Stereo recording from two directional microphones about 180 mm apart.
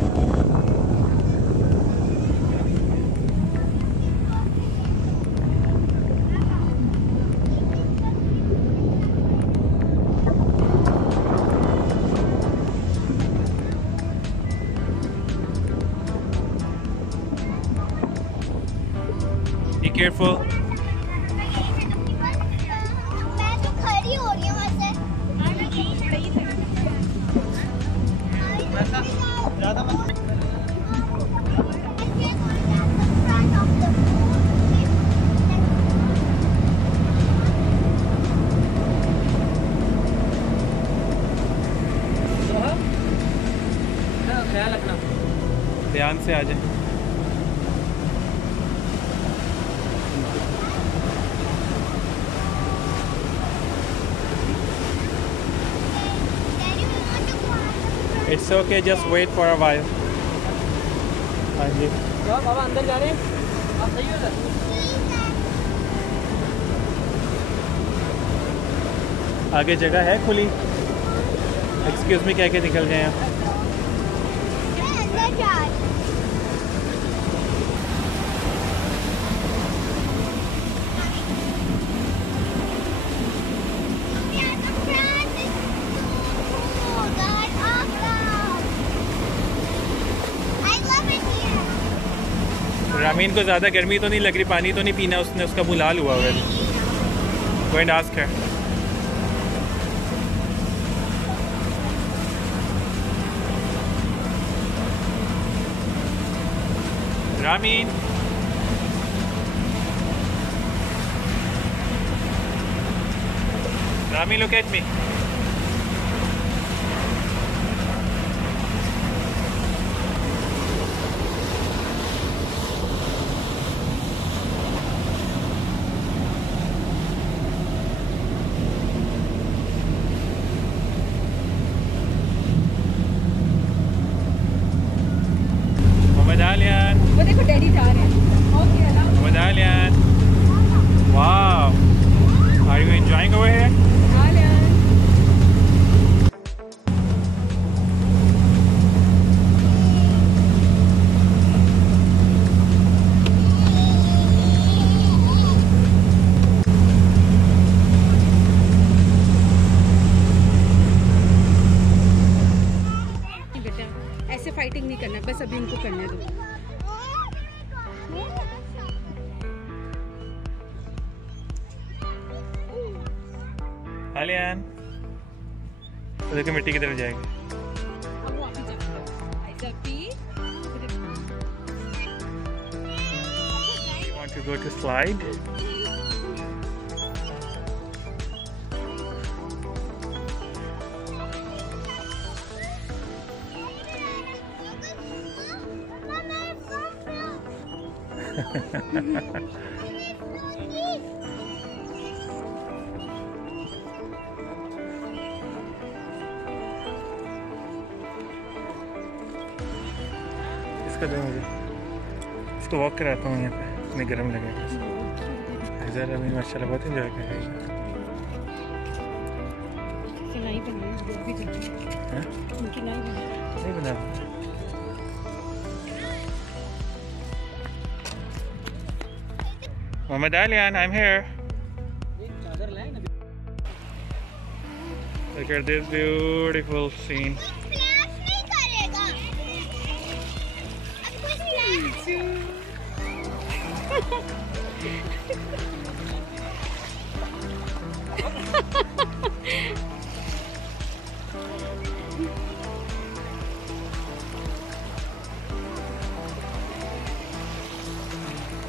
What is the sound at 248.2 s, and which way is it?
Music, centre (ahead or behind).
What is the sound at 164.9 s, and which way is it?
Speech, 55° left (ahead or behind).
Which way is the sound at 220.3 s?
55° left (ahead or behind).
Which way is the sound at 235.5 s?
5° right (ahead or behind).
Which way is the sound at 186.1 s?
Centre (ahead or behind).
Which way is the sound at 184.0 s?
Centre (ahead or behind).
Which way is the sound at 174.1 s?
5° left (ahead or behind).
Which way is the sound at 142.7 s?
5° right (ahead or behind).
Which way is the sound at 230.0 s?
Centre (ahead or behind).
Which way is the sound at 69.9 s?
20° right (ahead or behind).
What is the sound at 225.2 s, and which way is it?
Music, centre (ahead or behind).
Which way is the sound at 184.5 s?
Centre (ahead or behind).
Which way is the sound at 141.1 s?
10° right (ahead or behind).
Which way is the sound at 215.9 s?
Centre (ahead or behind).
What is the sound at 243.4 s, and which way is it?
Music, centre (ahead or behind).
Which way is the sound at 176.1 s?
Centre (ahead or behind).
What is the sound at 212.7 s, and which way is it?
Speech, 10° left (ahead or behind).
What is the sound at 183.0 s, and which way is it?
Music, 40° left (ahead or behind).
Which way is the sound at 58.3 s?
15° left (ahead or behind).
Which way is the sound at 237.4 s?
25° left (ahead or behind).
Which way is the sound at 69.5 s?
5° right (ahead or behind).